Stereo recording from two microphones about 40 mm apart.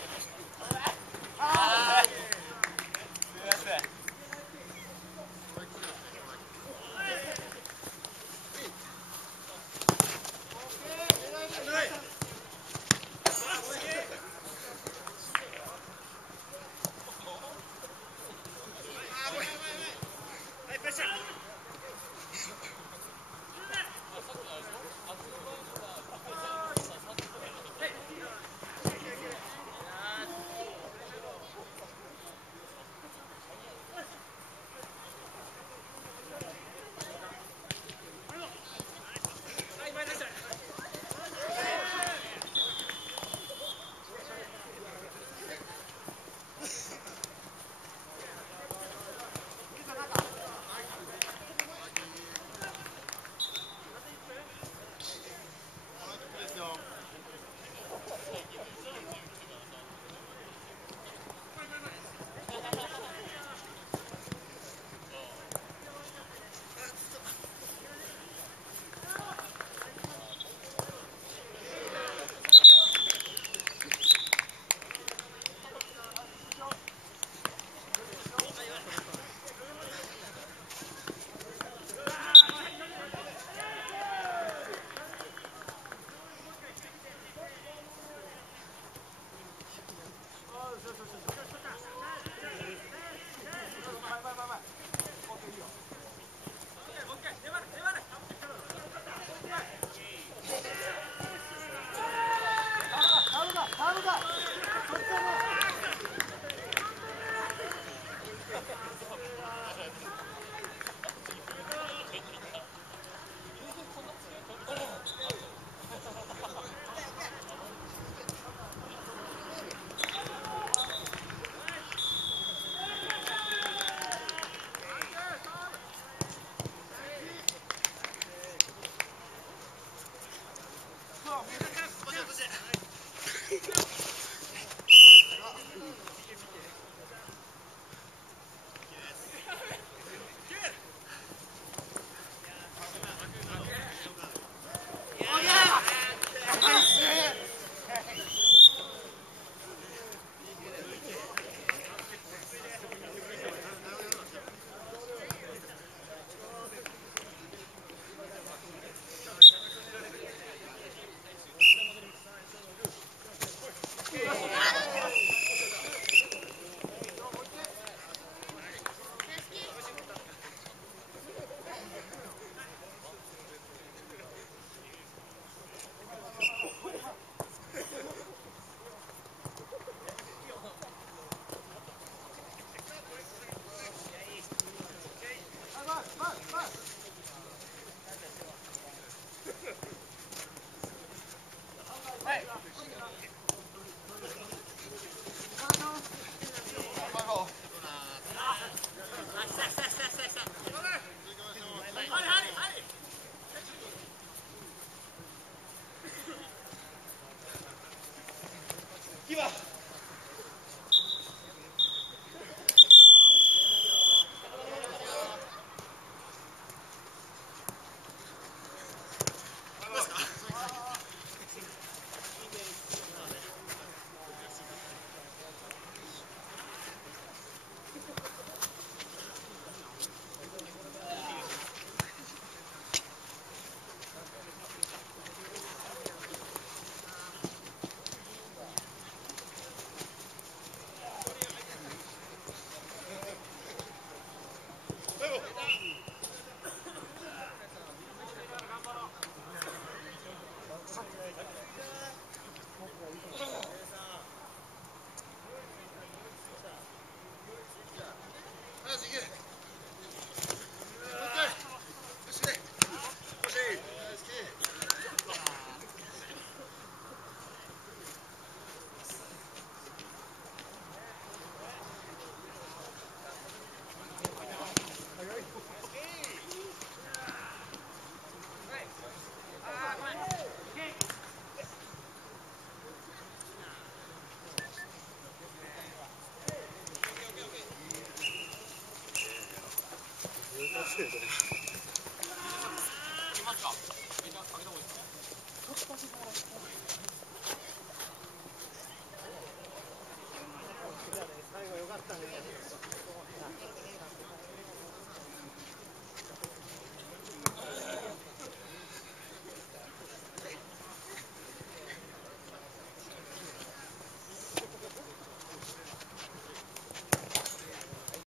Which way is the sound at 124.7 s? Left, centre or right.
Right.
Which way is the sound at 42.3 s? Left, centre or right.
Right.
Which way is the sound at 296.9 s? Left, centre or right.
Right.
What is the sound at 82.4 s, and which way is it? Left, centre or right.
Basketball bounce, right.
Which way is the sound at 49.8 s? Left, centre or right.
Right.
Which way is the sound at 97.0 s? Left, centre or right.
Right.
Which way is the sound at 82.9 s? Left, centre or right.
Right.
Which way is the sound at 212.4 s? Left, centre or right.
Right.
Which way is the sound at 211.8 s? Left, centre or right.
Right.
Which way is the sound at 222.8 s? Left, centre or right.
Centre.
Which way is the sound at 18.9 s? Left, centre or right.
Centre.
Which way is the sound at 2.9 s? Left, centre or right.
Right.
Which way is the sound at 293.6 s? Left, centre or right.
Centre.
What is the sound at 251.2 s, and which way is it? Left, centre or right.
Vehicle, right.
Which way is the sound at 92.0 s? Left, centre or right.
Right.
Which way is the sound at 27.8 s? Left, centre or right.
Right.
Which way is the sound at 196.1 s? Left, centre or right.
Centre.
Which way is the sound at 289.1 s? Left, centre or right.
Centre.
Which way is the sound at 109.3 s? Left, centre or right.
Right.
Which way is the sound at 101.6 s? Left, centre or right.
Right.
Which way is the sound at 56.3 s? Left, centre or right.
Right.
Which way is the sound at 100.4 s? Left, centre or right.
Centre.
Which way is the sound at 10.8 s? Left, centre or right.
Right.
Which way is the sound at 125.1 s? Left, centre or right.
Right.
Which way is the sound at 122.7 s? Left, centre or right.
Right.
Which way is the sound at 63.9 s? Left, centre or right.
Centre.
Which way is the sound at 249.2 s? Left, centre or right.
Right.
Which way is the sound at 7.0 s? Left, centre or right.
Right.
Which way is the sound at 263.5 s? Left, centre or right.
Centre.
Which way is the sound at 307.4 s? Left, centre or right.
Centre.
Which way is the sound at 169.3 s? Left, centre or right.
Centre.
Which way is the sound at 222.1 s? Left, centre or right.
Centre.